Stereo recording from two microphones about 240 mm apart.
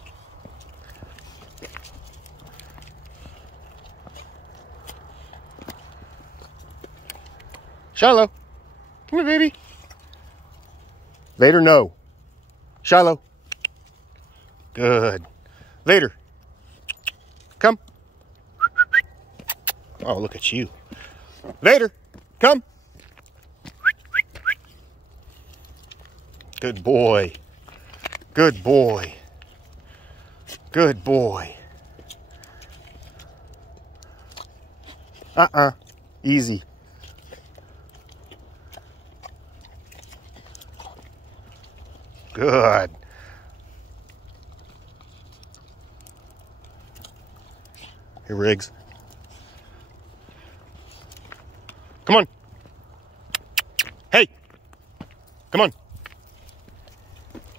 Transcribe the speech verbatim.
Shiloh, come here, baby. Vader, no. Shiloh. Good. Vader, come. Oh, look at you. Vader, come. Good boy. Good boy. Good boy. Uh-uh. Easy. Good. Here, Riggs. Come on. Hey. Come on.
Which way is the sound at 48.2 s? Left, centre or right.
Centre.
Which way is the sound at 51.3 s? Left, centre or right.
Centre.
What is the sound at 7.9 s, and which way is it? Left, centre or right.
Speech, centre.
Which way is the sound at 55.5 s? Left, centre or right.
Centre.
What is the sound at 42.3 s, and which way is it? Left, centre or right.
Speech, centre.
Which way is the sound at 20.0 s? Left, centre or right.
Centre.